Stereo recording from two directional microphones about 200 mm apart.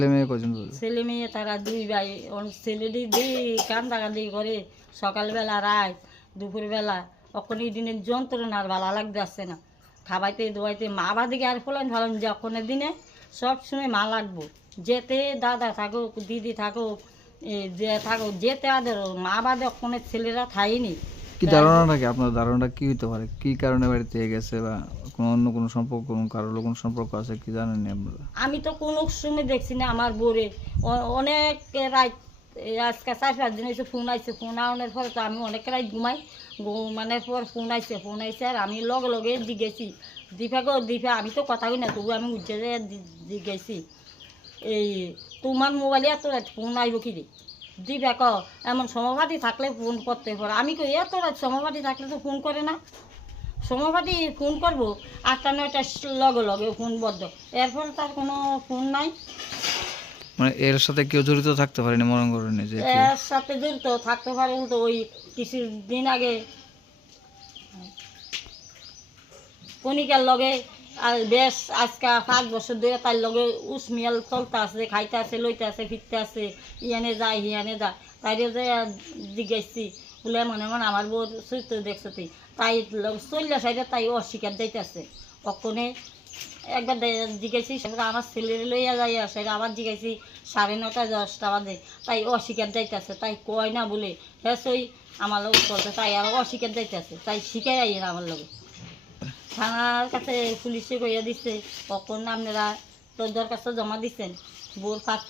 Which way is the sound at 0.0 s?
10° left (ahead or behind).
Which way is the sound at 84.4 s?
Centre (ahead or behind).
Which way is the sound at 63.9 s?
Centre (ahead or behind).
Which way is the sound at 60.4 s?
15° left (ahead or behind).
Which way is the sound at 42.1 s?
5° left (ahead or behind).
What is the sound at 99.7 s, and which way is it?
A woman's voice, 5° right (ahead or behind).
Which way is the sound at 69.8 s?
10° right (ahead or behind).